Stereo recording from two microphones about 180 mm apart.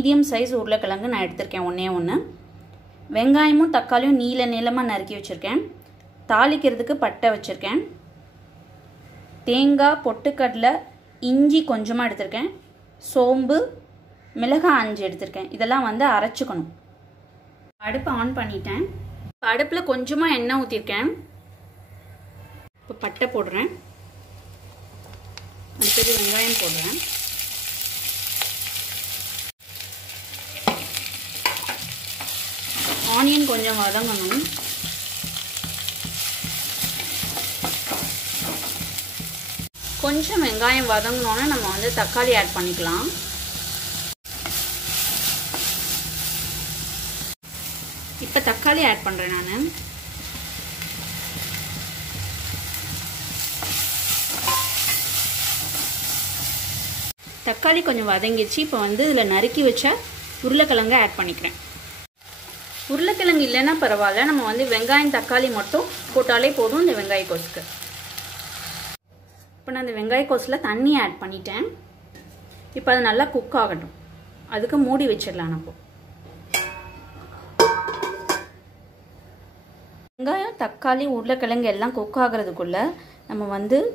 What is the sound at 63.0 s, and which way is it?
Speech, 5° right (ahead or behind).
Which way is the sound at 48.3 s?
40° right (ahead or behind).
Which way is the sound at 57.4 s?
40° right (ahead or behind).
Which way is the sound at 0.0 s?
5° right (ahead or behind).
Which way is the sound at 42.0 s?
Centre (ahead or behind).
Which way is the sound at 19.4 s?
Centre (ahead or behind).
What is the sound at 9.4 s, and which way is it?
Speech, 5° right (ahead or behind).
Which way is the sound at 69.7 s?
10° right (ahead or behind).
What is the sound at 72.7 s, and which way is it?
Speech, 10° right (ahead or behind).